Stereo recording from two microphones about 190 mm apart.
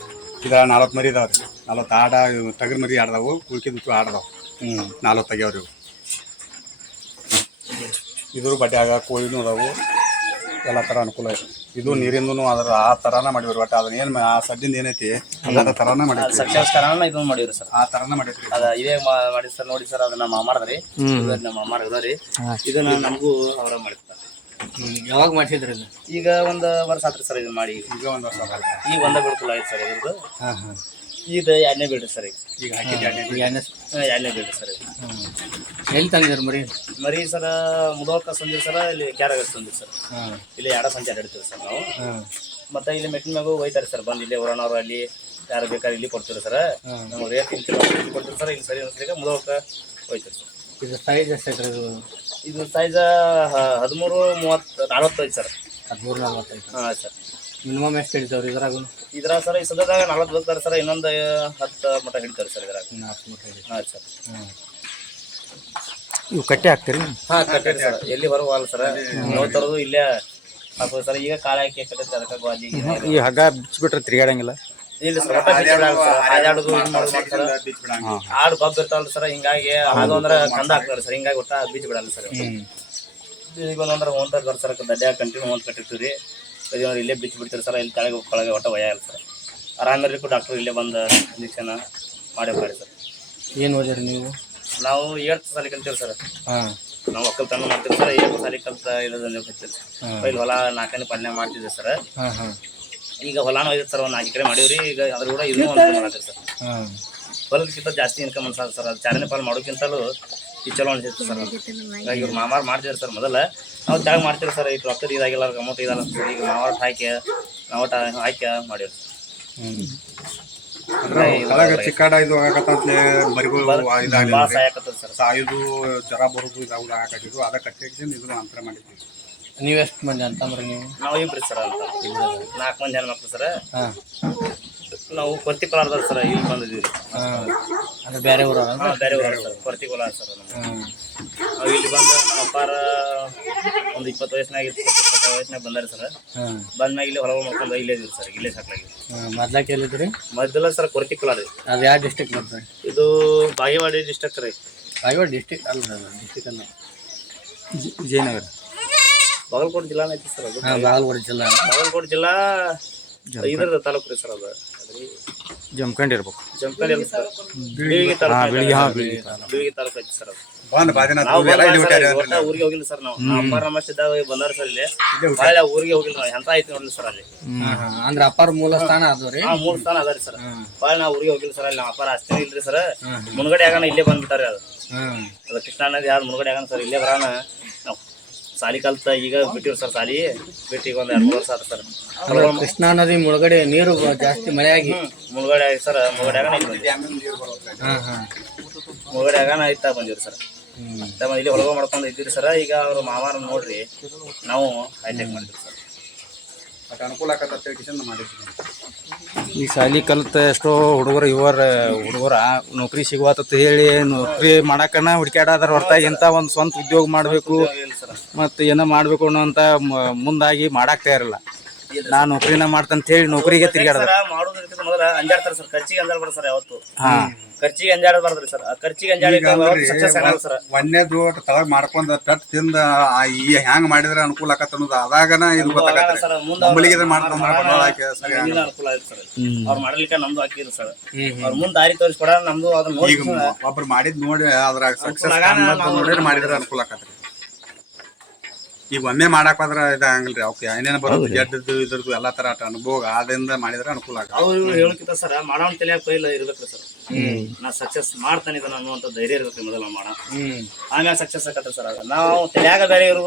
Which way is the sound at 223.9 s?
15° right (ahead or behind).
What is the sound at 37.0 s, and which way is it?
Speech, 15° left (ahead or behind).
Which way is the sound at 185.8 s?
Centre (ahead or behind).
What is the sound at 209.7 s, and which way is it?
Speech, 20° left (ahead or behind).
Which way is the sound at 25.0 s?
60° right (ahead or behind).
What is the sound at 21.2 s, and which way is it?
Speech, 20° right (ahead or behind).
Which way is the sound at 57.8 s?
50° right (ahead or behind).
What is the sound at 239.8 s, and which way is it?
A man's voice, 35° right (ahead or behind).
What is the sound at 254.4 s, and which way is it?
A man's voice, 50° right (ahead or behind).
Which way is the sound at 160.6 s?
65° right (ahead or behind).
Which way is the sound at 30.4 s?
55° right (ahead or behind).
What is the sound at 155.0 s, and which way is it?
Speech, 60° right (ahead or behind).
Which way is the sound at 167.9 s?
5° right (ahead or behind).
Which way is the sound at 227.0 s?
15° left (ahead or behind).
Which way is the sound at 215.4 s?
15° left (ahead or behind).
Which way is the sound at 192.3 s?
55° right (ahead or behind).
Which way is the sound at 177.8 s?
60° right (ahead or behind).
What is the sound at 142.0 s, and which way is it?
Speech, 40° left (ahead or behind).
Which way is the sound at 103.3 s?
Centre (ahead or behind).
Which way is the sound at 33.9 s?
5° left (ahead or behind).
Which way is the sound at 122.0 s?
55° left (ahead or behind).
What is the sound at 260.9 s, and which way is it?
A man's voice, 40° right (ahead or behind).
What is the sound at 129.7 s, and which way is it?
Speech, 55° right (ahead or behind).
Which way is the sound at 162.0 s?
10° right (ahead or behind).